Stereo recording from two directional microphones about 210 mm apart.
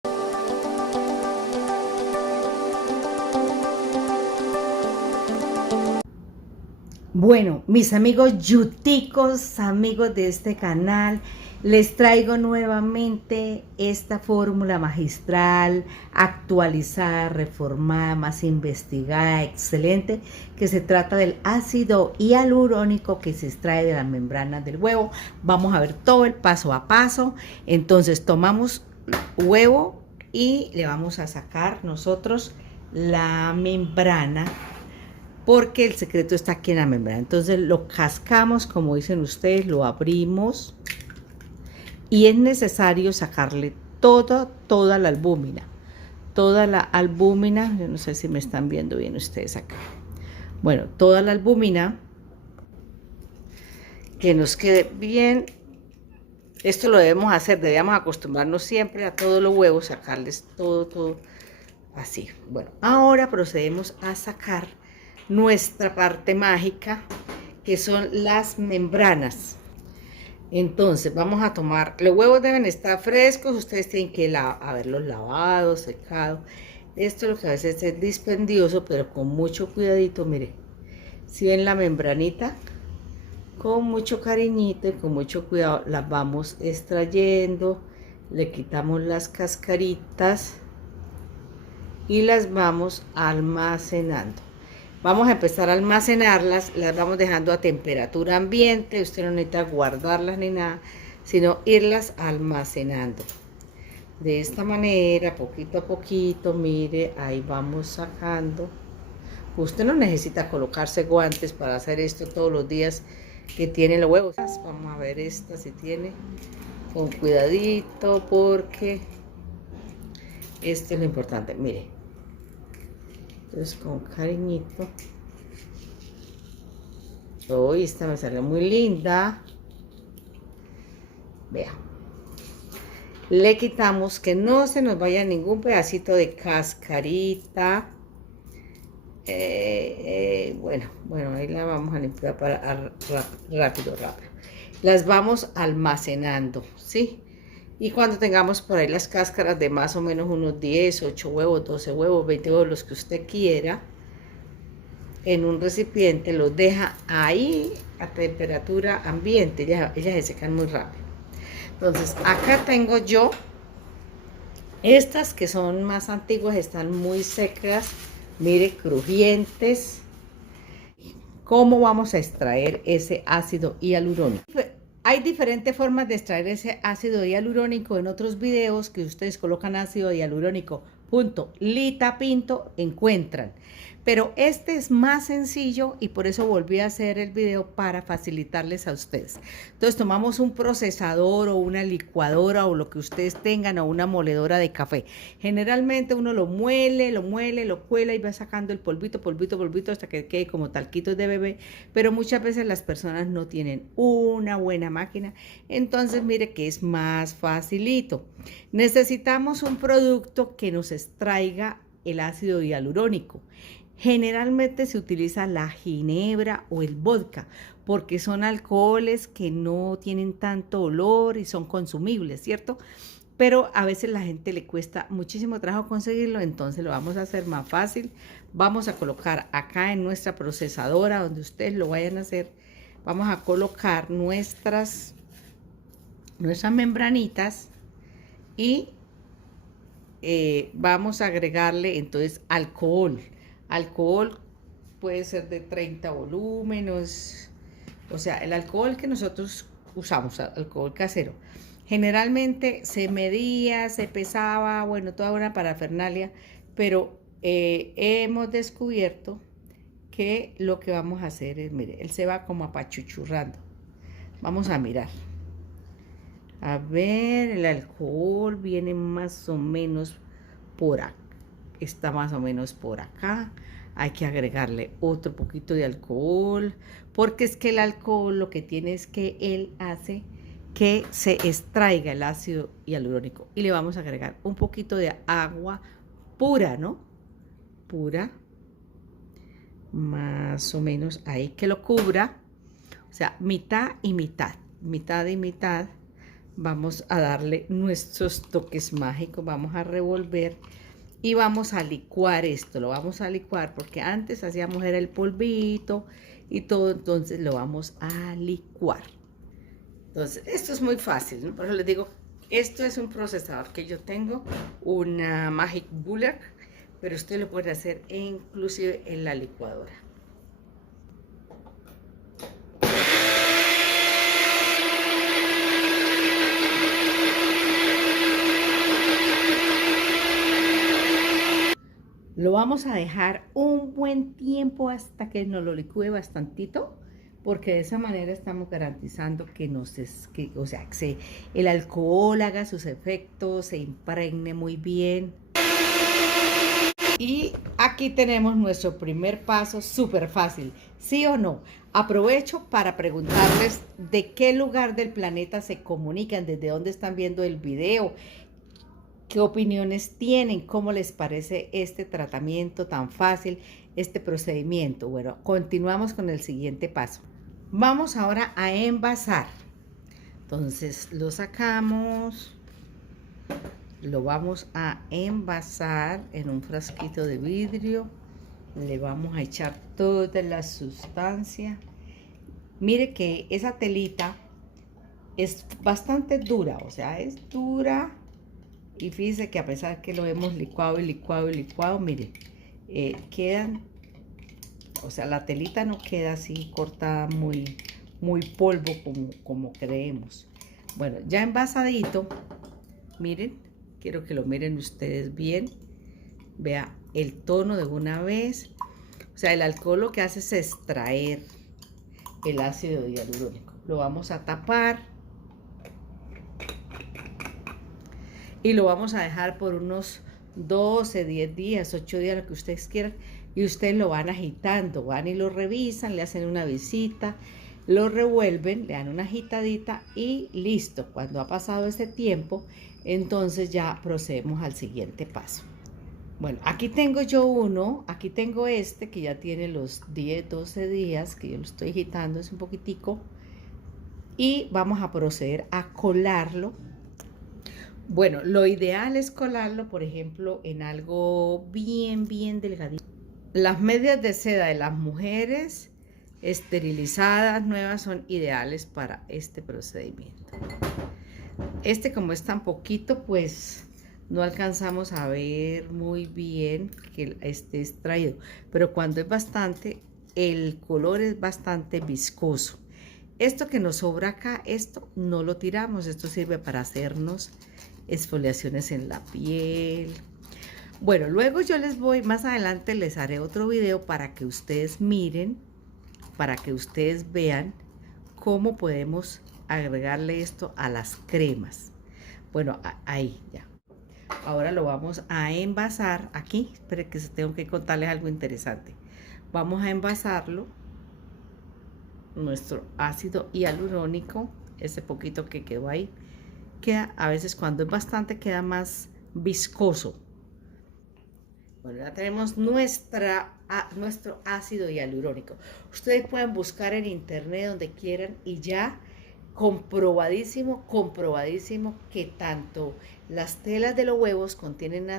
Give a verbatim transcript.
Bueno, mis amigos yuticos, amigos de este canal, les traigo nuevamente esta fórmula magistral, actualizada, reformada, más investigada, excelente, que se trata del ácido hialurónico que se extrae de las membranas del huevo. Vamos a ver todo el paso a paso. Entonces tomamos huevo y le vamos a sacar nosotros la membrana, porque el secreto está aquí en la membrana. Entonces lo cascamos, como dicen ustedes, lo abrimos y es necesario sacarle toda, toda la albúmina, toda la albúmina. Yo no sé si me están viendo bien ustedes acá. Bueno, toda la albúmina, que nos quede bien. Esto lo debemos hacer, debemos acostumbrarnos siempre a todos los huevos, sacarles todo, todo así. Bueno, ahora procedemos a sacar nuestra parte mágica, que son las membranas. Entonces vamos a tomar, los huevos deben estar frescos, ustedes tienen que la, haberlos lavado, secado. Esto es lo que a veces es dispendioso, pero con mucho cuidadito. Mire, si ven la membranita, con mucho cariñito y con mucho cuidado las vamos extrayendo, le quitamos las cascaritas y las vamos almacenando. Vamos a empezar a almacenarlas, las vamos dejando a temperatura ambiente. Usted no necesita guardarlas ni nada, sino irlas almacenando. De esta manera, poquito a poquito, mire, ahí vamos sacando. Usted no necesita colocarse guantes para hacer esto todos los días que tiene los huevos. Vamos a ver esta si tiene, con cuidadito, porque esto es lo importante, mire. Entonces con cariñito. Oh, esta me salió muy linda. Vea. Le quitamos que no se nos vaya ningún pedacito de cascarita. Eh, eh, bueno, bueno, ahí la vamos a limpiar para a, rápido, rápido. Las vamos almacenando, ¿sí? Y cuando tengamos por ahí las cáscaras de más o menos unos diez, ocho huevos, doce huevos, veinte huevos, los que usted quiera, en un recipiente, los deja ahí a temperatura ambiente. Ellas, ellas se secan muy rápido. Entonces, acá tengo yo estas que son más antiguas, están muy secas, mire, crujientes. ¿Cómo vamos a extraer ese ácido hialurónico? Hay diferentes formas de extraer ese ácido hialurónico. En otros videos que ustedes colocan ácido hialurónico punto Lita Pinto encuentran, pero este es más sencillo y por eso volví a hacer el video para facilitarles a ustedes. Entonces tomamos un procesador o una licuadora o lo que ustedes tengan, o una moledora de café. Generalmente uno lo muele, lo muele, lo cuela y va sacando el polvito, polvito, polvito hasta que quede como talquitos de bebé, pero muchas veces las personas no tienen una buena máquina. Entonces mire que es más facilito. Necesitamos un producto que nos extraiga el ácido hialurónico. Generalmente se utiliza la ginebra o el vodka porque son alcoholes que no tienen tanto olor y son consumibles, ¿cierto? Pero a veces la gente le cuesta muchísimo trabajo conseguirlo, entonces lo vamos a hacer más fácil. Vamos a colocar acá en nuestra procesadora, donde ustedes lo vayan a hacer, vamos a colocar nuestras, nuestras membranitas y Eh, vamos a agregarle entonces alcohol. Alcohol puede ser de treinta volúmenes, o sea, el alcohol que nosotros usamos, alcohol casero. Generalmente se medía, se pesaba, bueno, toda una parafernalia, pero eh, hemos descubierto que lo que vamos a hacer es, mire, él se va como apachuchurrando. Vamos a mirar. A ver, el alcohol viene más o menos por acá. está más o menos por acá. Hay que agregarle otro poquito de alcohol, porque es que el alcohol lo que tiene es que él hace que se extraiga el ácido hialurónico. Y le vamos a agregar un poquito de agua pura, ¿no? Pura, más o menos ahí, que lo cubra, o sea, mitad y mitad, mitad y mitad. Vamos a darle nuestros toques mágicos, vamos a revolver y vamos a licuar esto, lo vamos a licuar porque antes hacíamos era el polvito y todo, entonces lo vamos a licuar. Entonces, esto es muy fácil, ¿no? Por eso les digo, esto es un procesador que yo tengo, una Magic Bullet, pero usted lo puede hacer inclusive en la licuadora. Lo vamos a dejar un buen tiempo hasta que nos lo licúe bastantito, porque de esa manera estamos garantizando que, nos es, que o sea, que se, el alcohol haga sus efectos, se impregne muy bien. Y aquí tenemos nuestro primer paso, súper fácil, ¿sí o no? Aprovecho para preguntarles de qué lugar del planeta se comunican, desde dónde están viendo el video, qué opiniones tienen, cómo les parece este tratamiento tan fácil, este procedimiento. Bueno, continuamos con el siguiente paso. Vamos ahora a envasar. Entonces lo sacamos, lo vamos a envasar en un frasquito de vidrio, le vamos a echar toda la sustancia. Mire que esa telita es bastante dura, o sea, es dura. Y fíjense que a pesar que lo hemos licuado y licuado y licuado, mire, eh, quedan, o sea, la telita no queda así cortada muy, muy polvo como, como creemos. Bueno, ya envasadito, miren, quiero que lo miren ustedes bien, vea el tono de una vez. O sea, el alcohol lo que hace es extraer el ácido hialurónico. Lo vamos a tapar. Y lo vamos a dejar por unos doce, diez días, ocho días, lo que ustedes quieran. Y ustedes lo van agitando, van y lo revisan, le hacen una visita, lo revuelven, le dan una agitadita y listo. Cuando ha pasado ese tiempo, entonces ya procedemos al siguiente paso. Bueno, aquí tengo yo uno, aquí tengo este que ya tiene los diez, doce días, que yo lo estoy agitando, es un poquitico. Y vamos a proceder a colarlo. Bueno, lo ideal es colarlo, por ejemplo, en algo bien, bien delgadito. Las medias de seda de las mujeres esterilizadas nuevas son ideales para este procedimiento. Este, como es tan poquito, pues no alcanzamos a ver muy bien que esté extraído. Pero cuando es bastante, el color es bastante viscoso. Esto que nos sobra acá, esto no lo tiramos. Esto sirve para hacernos exfoliaciones en la piel. Bueno, luego yo les voy, más adelante les haré otro video para que ustedes miren, para que ustedes vean cómo podemos agregarle esto a las cremas. Bueno, ahí ya. Ahora lo vamos a envasar aquí. Esperen que tengo que contarles algo interesante. Vamos a envasarlo, nuestro ácido hialurónico, ese poquito que quedó ahí. Queda, a veces cuando es bastante queda más viscoso. Bueno, ya tenemos nuestra, a, nuestro ácido hialurónico. Ustedes pueden buscar en internet donde quieran y ya comprobadísimo, comprobadísimo que tanto las telas de los huevos contienen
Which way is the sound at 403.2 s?
55° right (ahead or behind).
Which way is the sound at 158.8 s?
40° right (ahead or behind).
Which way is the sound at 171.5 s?
25° right (ahead or behind).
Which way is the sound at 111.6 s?
35° right (ahead or behind).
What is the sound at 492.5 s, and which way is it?
Speech, 55° right (ahead or behind).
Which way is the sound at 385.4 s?
45° right (ahead or behind).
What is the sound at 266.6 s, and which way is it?
Speech, 55° right (ahead or behind).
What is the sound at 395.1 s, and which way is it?
Speech, 50° right (ahead or behind).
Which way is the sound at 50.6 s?
30° right (ahead or behind).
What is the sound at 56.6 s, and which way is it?
Speech, 45° right (ahead or behind).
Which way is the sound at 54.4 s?
45° right (ahead or behind).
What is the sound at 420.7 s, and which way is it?
A woman's voice, 35° right (ahead or behind).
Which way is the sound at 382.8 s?
50° right (ahead or behind).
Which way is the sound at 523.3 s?
40° right (ahead or behind).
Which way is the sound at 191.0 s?
45° right (ahead or behind).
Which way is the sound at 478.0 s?
55° right (ahead or behind).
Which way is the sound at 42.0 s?
25° right (ahead or behind).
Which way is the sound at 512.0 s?
50° right (ahead or behind).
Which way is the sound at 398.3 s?
50° right (ahead or behind).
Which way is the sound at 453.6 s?
50° right (ahead or behind).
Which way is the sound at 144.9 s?
35° right (ahead or behind).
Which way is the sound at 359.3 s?
30° right (ahead or behind).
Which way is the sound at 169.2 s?
20° right (ahead or behind).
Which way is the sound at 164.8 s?
40° right (ahead or behind).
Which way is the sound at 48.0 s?
25° right (ahead or behind).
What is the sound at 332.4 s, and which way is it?
A woman's voice, 35° right (ahead or behind).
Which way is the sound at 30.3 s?
45° right (ahead or behind).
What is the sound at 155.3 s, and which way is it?
A woman's voice, 40° right (ahead or behind).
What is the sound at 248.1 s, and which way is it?
A woman's voice, 50° right (ahead or behind).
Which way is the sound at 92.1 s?
20° right (ahead or behind).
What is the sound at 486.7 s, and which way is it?
A woman's voice, 55° right (ahead or behind).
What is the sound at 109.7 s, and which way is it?
Speech, 20° right (ahead or behind).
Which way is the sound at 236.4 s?
50° right (ahead or behind).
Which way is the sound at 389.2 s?
50° right (ahead or behind).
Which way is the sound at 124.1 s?
20° right (ahead or behind).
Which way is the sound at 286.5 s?
35° right (ahead or behind).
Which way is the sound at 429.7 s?
25° right (ahead or behind).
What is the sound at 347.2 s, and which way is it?
A woman's voice, 30° right (ahead or behind).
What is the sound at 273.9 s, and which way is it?
A woman's voice, 45° right (ahead or behind).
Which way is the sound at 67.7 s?
50° right (ahead or behind).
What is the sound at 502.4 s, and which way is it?
Speech, 50° right (ahead or behind).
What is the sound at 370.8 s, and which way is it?
A woman's voice, 55° right (ahead or behind).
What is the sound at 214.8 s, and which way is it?
A woman's voice, 35° right (ahead or behind).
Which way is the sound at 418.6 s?
50° right (ahead or behind).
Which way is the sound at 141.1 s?
35° right (ahead or behind).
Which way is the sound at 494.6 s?
55° right (ahead or behind).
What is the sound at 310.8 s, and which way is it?
A woman's voice, 55° right (ahead or behind).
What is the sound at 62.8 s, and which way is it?
Speech, 45° right (ahead or behind).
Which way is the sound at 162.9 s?
50° right (ahead or behind).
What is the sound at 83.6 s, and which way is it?
Speech, 20° right (ahead or behind).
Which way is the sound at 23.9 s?
15° right (ahead or behind).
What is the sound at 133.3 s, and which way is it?
A woman's voice, 15° right (ahead or behind).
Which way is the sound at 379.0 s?
55° right (ahead or behind).